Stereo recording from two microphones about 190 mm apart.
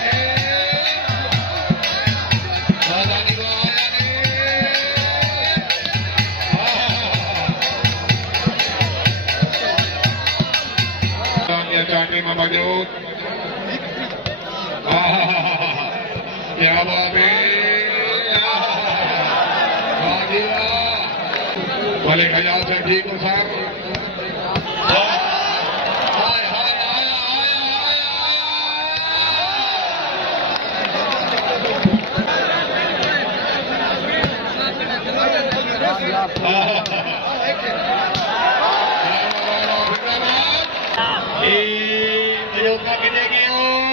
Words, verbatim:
चांदीમાં બાજુ क्या बात है भले ख्याल से ठीक हो साहब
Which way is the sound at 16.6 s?
30° right (ahead or behind).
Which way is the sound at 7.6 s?
50° right (ahead or behind).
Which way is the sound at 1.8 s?
50° right (ahead or behind).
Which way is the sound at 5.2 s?
55° right (ahead or behind).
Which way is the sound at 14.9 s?
35° right (ahead or behind).